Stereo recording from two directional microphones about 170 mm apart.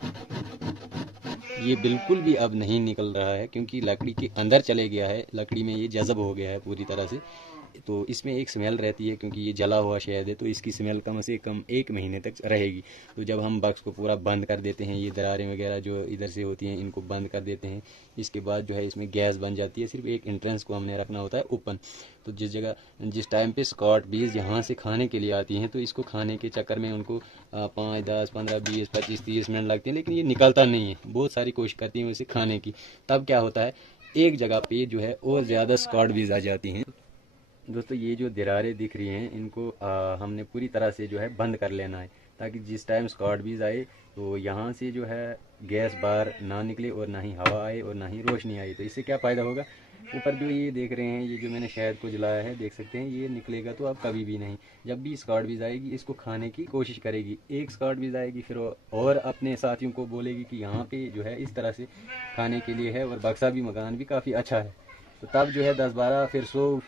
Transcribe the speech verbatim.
ये बिल्कुल भी अब नहीं निकल रहा है क्योंकि लकड़ी के अंदर चले गया है, लकड़ी में ये जज़ब हो गया है पूरी तरह से। तो इसमें एक स्मेल रहती है क्योंकि ये जला हुआ शहद है, तो इसकी स्मेल कम से कम एक महीने तक रहेगी। तो जब हम बक्स को पूरा बंद कर देते हैं, ये दरारें वगैरह जो इधर से होती हैं इनको बंद कर देते हैं, इसके बाद जो है इसमें गैस बन जाती है। सिर्फ एक एंट्रेंस को हमने रखना होता है ओपन। तो जिस जगह जिस टाइम पे स्कॉट बीज यहाँ से खाने के लिए आती हैं तो इसको खाने के चक्कर में उनको पाँच दस पंद्रह बीस पच्चीस तीस मिनट लगते हैं, लेकिन ये निकलता नहीं है। बहुत सारी कोशिश करती हैं उसे खाने की, तब क्या होता है एक जगह पे जो है और ज़्यादा स्कॉट बीज आ जाती हैं। दोस्तों ये जो दरारें दिख रही हैं इनको आ, हमने पूरी तरह से जो है बंद कर लेना है, ताकि जिस टाइम स्कॉट बीज आए तो यहाँ से जो है गैस बाहर ना निकले और ना ही हवा आए और ना ही रोशनी आए। तो इससे क्या फ़ायदा होगा, ऊपर जो ये देख रहे हैं ये जो मैंने शहद को जलाया है देख सकते हैं, ये निकलेगा तो अब कभी भी नहीं। जब भी स्कॉट बीज आएगी इसको खाने की कोशिश करेगी, एक स्कॉट बीज आएगी फिर और अपने साथियों को बोलेगी कि यहाँ पे जो है इस तरह से खाने के लिए है और बक्सा भी मकान भी काफ़ी अच्छा है। तो तब जो है दस बारह फिर सौ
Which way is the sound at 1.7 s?
40° right (ahead or behind).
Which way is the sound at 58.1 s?
15° right (ahead or behind).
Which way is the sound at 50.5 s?
Centre (ahead or behind).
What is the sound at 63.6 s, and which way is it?
Speech, 25° right (ahead or behind).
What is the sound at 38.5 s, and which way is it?
Speech, 35° right (ahead or behind).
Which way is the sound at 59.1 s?
30° right (ahead or behind).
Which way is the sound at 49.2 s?
35° right (ahead or behind).